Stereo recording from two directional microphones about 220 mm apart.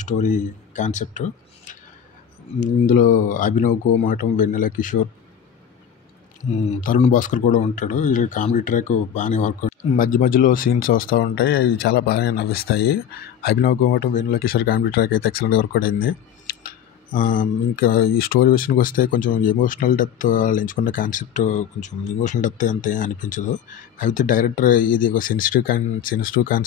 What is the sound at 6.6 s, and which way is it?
Speech, 35° left (ahead or behind).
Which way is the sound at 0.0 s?
35° left (ahead or behind).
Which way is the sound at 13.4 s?
45° left (ahead or behind).